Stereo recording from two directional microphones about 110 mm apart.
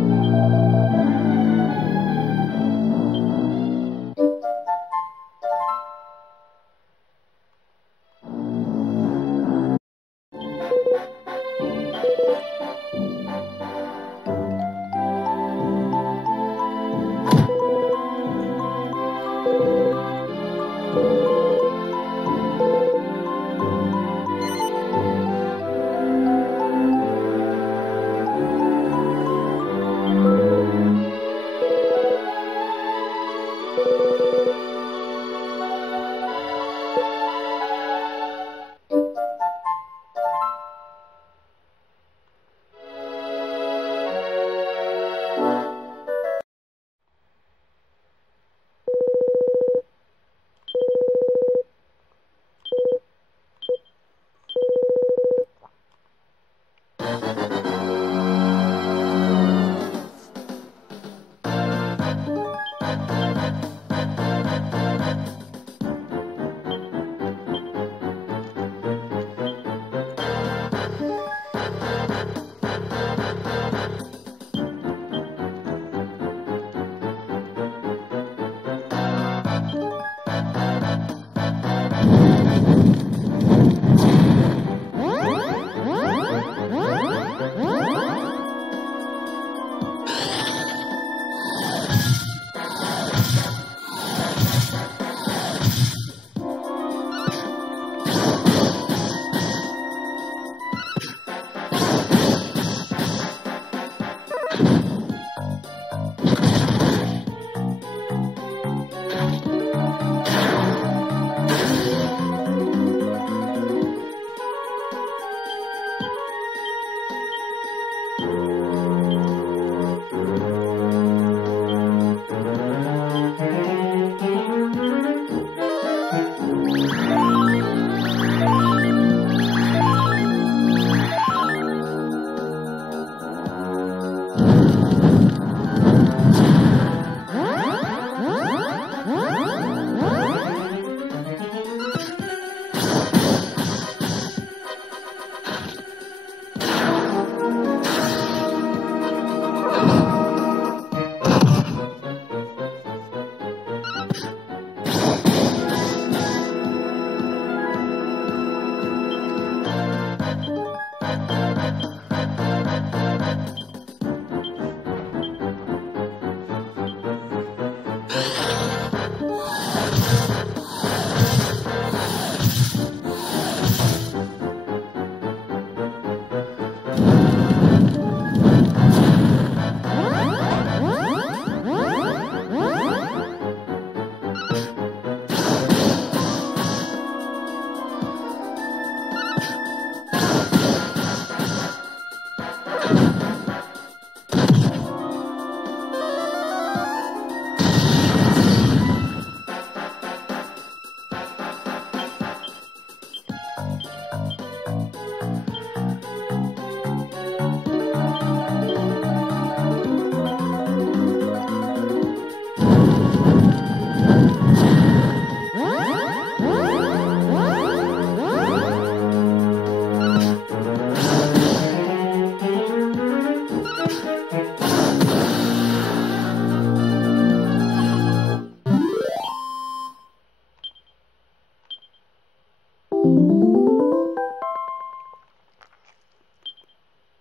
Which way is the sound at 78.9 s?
5° right (ahead or behind).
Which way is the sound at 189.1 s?
5° right (ahead or behind).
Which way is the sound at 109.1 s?
5° right (ahead or behind).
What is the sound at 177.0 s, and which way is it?
Music, centre (ahead or behind).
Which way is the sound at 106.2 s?
5° right (ahead or behind).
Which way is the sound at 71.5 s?
Centre (ahead or behind).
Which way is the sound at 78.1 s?
45° right (ahead or behind).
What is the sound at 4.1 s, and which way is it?
Music, 5° right (ahead or behind).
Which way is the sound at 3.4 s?
45° right (ahead or behind).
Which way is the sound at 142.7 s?
5° right (ahead or behind).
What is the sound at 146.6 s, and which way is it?
Music, 5° right (ahead or behind).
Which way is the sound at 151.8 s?
45° right (ahead or behind).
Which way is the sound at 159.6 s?
5° right (ahead or behind).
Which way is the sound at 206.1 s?
40° right (ahead or behind).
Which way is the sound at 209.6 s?
40° right (ahead or behind).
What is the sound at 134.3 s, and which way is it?
Music, 5° right (ahead or behind).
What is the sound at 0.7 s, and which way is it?
Music, 5° right (ahead or behind).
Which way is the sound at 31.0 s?
10° right (ahead or behind).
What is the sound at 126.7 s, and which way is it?
Music, 5° right (ahead or behind).